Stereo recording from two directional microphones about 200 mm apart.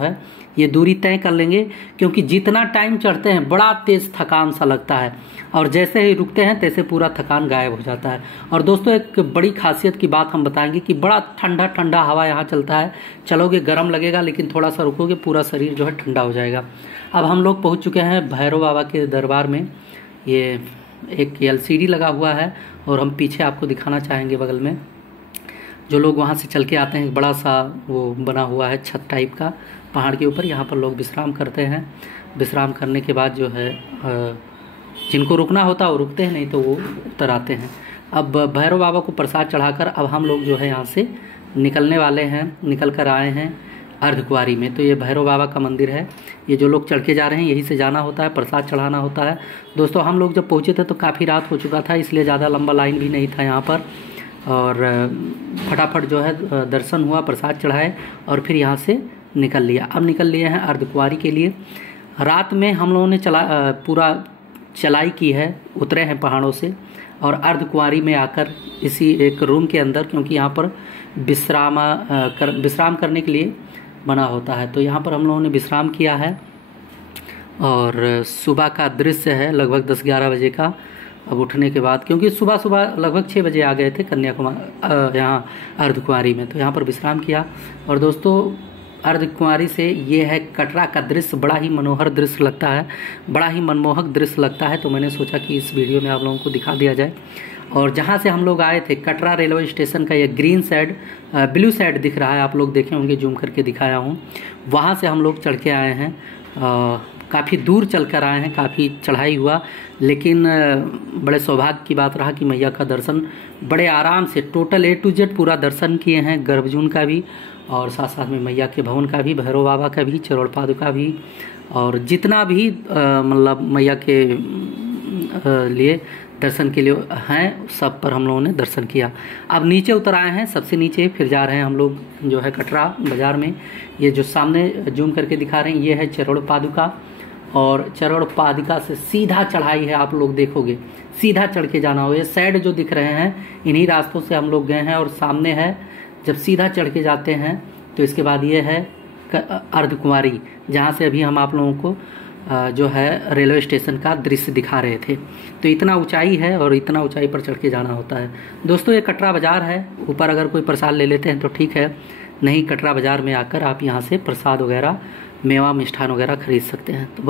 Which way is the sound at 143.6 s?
40° left (ahead or behind).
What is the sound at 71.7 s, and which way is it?
A man's voice, 35° left (ahead or behind).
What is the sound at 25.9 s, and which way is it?
Speech, 40° left (ahead or behind).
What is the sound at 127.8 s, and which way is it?
Speech, 35° left (ahead or behind).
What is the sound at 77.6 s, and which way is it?
A man's voice, 40° left (ahead or behind).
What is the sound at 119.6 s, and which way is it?
Speech, 45° left (ahead or behind).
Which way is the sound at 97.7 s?
40° left (ahead or behind).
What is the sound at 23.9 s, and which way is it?
Speech, 40° left (ahead or behind).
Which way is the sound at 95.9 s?
50° left (ahead or behind).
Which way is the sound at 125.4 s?
45° left (ahead or behind).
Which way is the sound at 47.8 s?
45° left (ahead or behind).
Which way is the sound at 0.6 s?
35° left (ahead or behind).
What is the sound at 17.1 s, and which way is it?
Speech, 25° left (ahead or behind).